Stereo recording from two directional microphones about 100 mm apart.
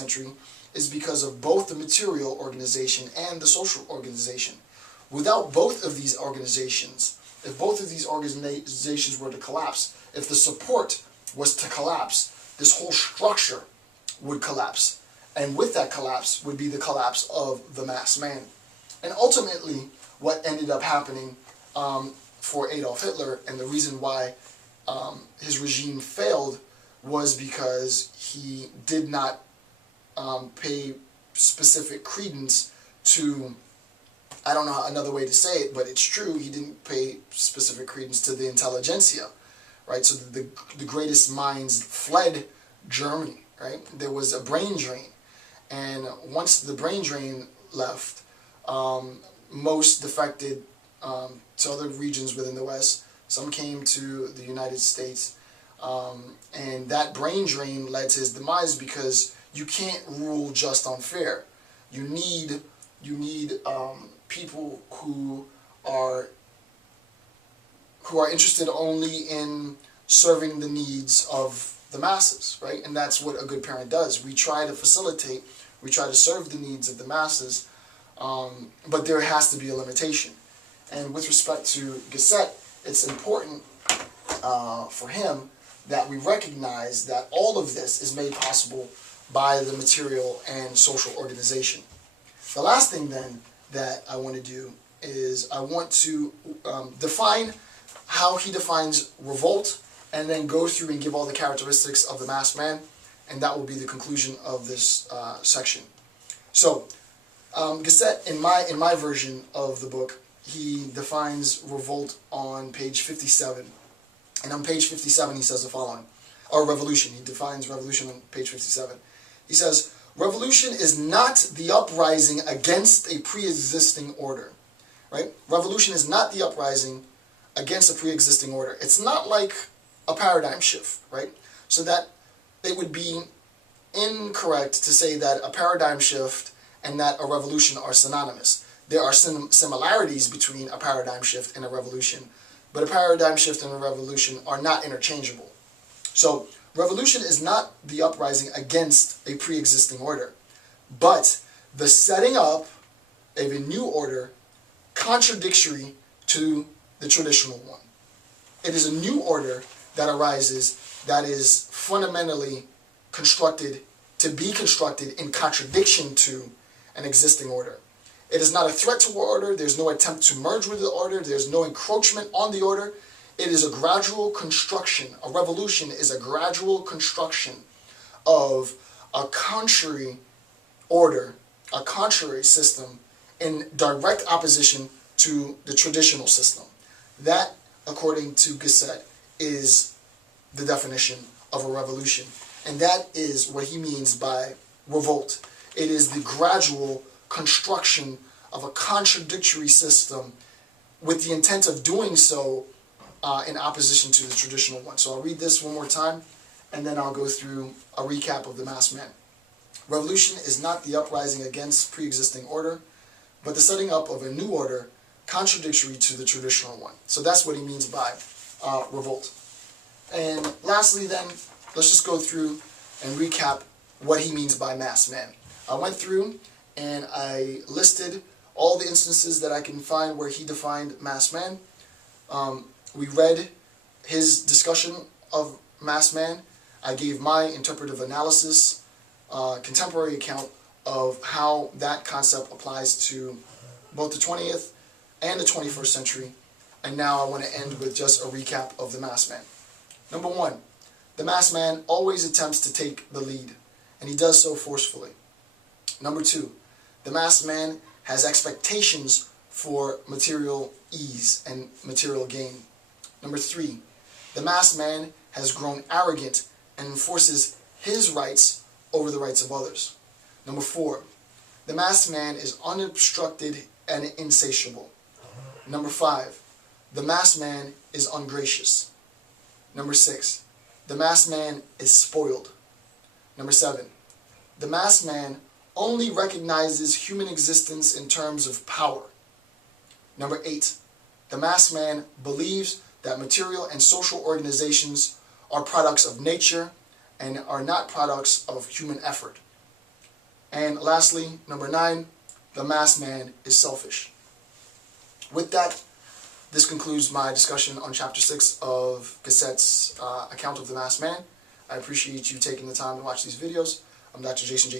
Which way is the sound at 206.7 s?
20° right (ahead or behind).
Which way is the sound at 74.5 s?
Centre (ahead or behind).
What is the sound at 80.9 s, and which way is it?
Speech, centre (ahead or behind).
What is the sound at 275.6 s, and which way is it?
Speech, 5° left (ahead or behind).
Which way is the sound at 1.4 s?
5° left (ahead or behind).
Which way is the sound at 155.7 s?
10° left (ahead or behind).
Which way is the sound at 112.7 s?
10° left (ahead or behind).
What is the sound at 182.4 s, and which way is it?
Speech, 10° left (ahead or behind).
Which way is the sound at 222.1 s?
10° left (ahead or behind).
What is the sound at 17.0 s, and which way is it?
Speech, 5° left (ahead or behind).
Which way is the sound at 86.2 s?
5° left (ahead or behind).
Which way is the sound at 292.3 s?
10° left (ahead or behind).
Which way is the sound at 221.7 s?
Centre (ahead or behind).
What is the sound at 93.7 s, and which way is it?
A man's voice, 10° left (ahead or behind).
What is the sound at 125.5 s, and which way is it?
Speech, 10° left (ahead or behind).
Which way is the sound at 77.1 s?
10° left (ahead or behind).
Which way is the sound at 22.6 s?
5° left (ahead or behind).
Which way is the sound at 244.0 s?
10° left (ahead or behind).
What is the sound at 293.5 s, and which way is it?
Speech, 5° left (ahead or behind).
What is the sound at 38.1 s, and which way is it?
Speech, 10° left (ahead or behind).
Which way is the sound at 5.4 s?
5° left (ahead or behind).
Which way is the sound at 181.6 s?
10° left (ahead or behind).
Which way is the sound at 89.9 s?
Centre (ahead or behind).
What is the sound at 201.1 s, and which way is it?
Speech, 10° left (ahead or behind).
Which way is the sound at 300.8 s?
10° left (ahead or behind).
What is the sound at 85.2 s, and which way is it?
Speech, 10° right (ahead or behind).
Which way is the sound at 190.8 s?
10° left (ahead or behind).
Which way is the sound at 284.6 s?
10° left (ahead or behind).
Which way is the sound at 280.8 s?
10° left (ahead or behind).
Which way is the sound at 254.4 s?
15° right (ahead or behind).